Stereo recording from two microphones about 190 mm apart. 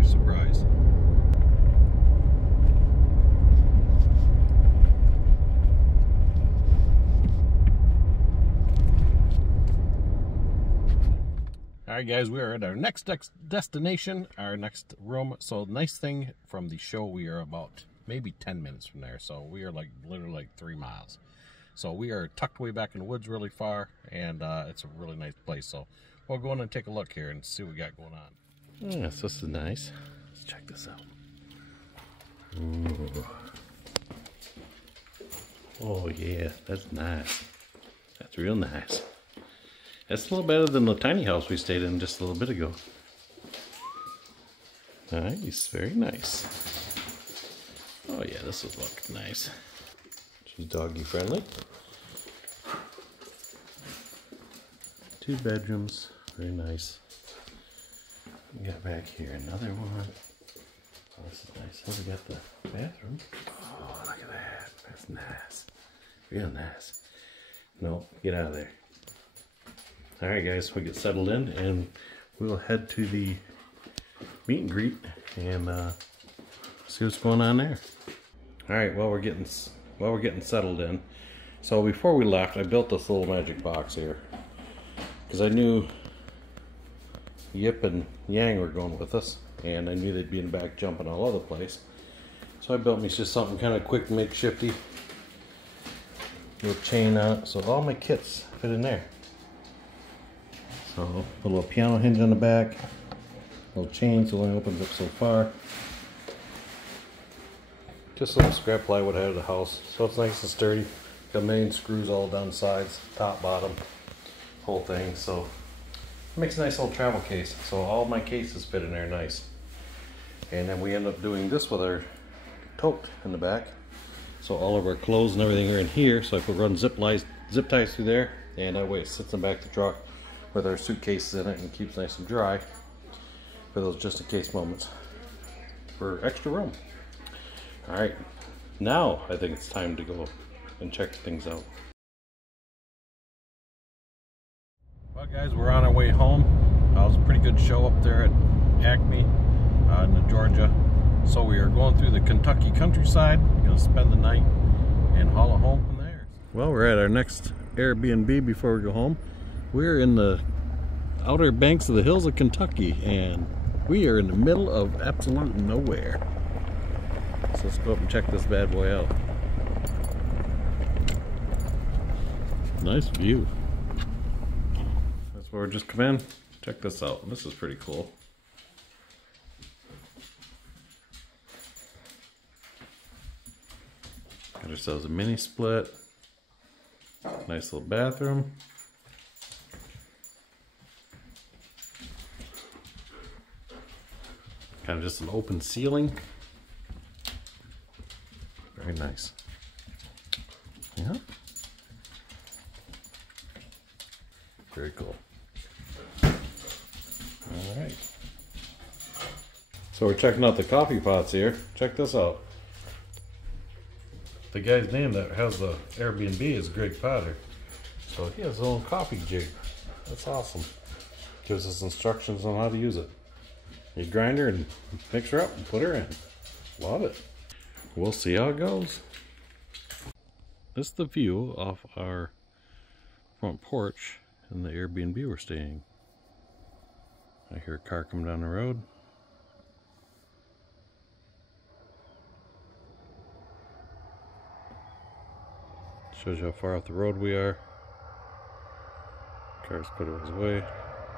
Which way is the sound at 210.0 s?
15° left (ahead or behind).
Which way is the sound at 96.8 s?
20° left (ahead or behind).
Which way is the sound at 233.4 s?
5° left (ahead or behind).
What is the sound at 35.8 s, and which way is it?
Speech, centre (ahead or behind).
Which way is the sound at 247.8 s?
25° right (ahead or behind).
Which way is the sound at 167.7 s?
5° left (ahead or behind).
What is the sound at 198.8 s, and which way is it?
Speech, 15° left (ahead or behind).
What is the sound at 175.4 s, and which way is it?
Speech, 15° left (ahead or behind).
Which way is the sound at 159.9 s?
25° left (ahead or behind).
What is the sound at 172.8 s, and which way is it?
Speech, 30° left (ahead or behind).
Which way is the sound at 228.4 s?
10° left (ahead or behind).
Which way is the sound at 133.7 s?
15° left (ahead or behind).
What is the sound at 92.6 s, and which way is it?
Speech, 15° left (ahead or behind).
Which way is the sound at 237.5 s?
10° left (ahead or behind).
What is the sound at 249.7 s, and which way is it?
Speech, centre (ahead or behind).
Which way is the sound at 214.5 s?
5° left (ahead or behind).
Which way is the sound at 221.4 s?
15° left (ahead or behind).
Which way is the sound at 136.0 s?
15° left (ahead or behind).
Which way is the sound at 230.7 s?
Centre (ahead or behind).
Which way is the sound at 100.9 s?
10° left (ahead or behind).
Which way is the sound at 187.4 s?
5° left (ahead or behind).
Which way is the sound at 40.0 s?
Centre (ahead or behind).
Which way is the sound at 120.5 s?
10° left (ahead or behind).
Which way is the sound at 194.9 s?
5° left (ahead or behind).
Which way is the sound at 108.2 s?
15° left (ahead or behind).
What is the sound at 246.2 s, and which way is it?
Speech, 5° left (ahead or behind).